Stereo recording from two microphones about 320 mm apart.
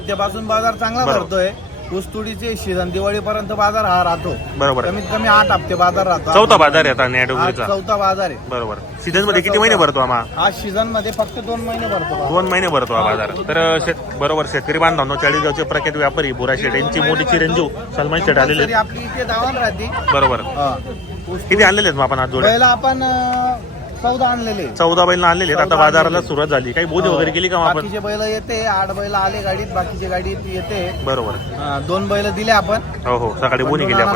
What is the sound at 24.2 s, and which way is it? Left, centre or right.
Speech, centre.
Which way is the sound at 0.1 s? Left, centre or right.
Centre.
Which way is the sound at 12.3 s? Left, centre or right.
Centre.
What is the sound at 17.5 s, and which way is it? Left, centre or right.
Speech, centre.